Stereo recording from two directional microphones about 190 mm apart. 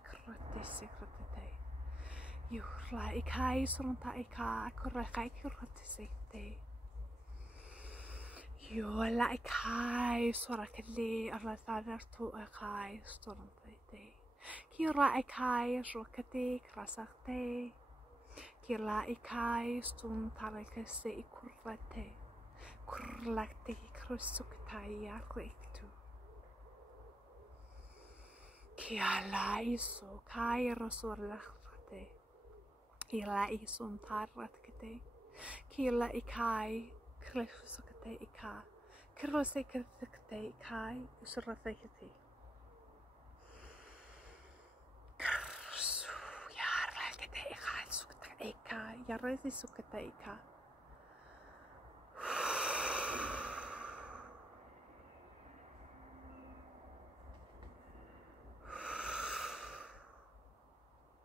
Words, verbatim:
Krutti sikrutti. Juhla ikai surunta ika kurrekai krutti sikti. Juhla ikai surakali arlatartu ikai surunta. Kira ikai surkati krasakti. Kira ikai stuntarekasi kurrate. Kurlakti krusuktai ariktu. Kiala iso kai rosurlakte. Kila isun tarratkete. Kila ikai krusukte ika. Krusikte ikai usurafekete. Krusu yarrakte ikai sukta ika. Yarresi sukta ika.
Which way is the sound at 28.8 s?
5° right (ahead or behind).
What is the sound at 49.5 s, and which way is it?
Speech, 5° right (ahead or behind).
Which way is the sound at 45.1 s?
5° right (ahead or behind).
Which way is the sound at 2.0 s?
5° right (ahead or behind).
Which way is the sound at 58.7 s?
5° right (ahead or behind).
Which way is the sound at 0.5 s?
25° right (ahead or behind).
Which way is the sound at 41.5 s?
Centre (ahead or behind).